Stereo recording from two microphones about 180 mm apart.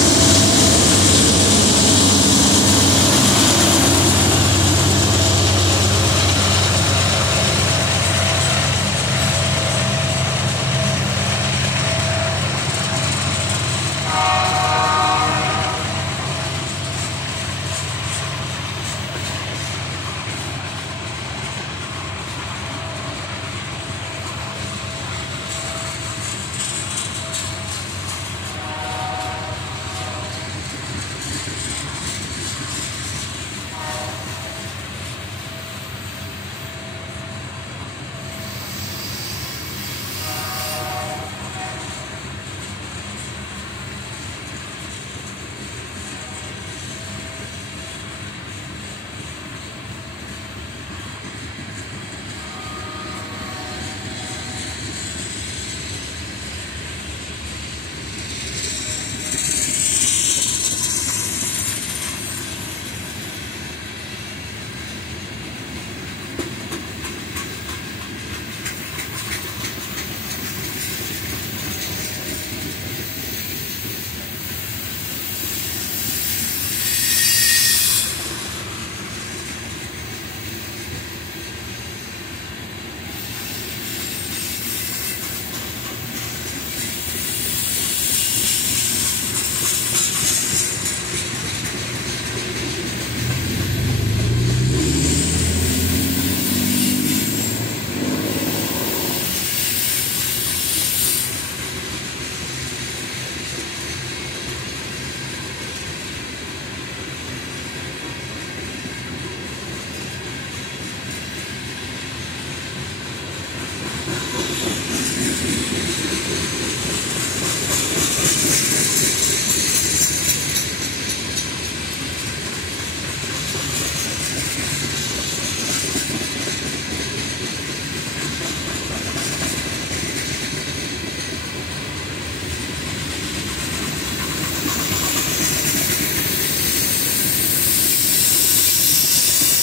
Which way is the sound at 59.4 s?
60° left (ahead or behind).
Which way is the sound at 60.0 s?
35° left (ahead or behind).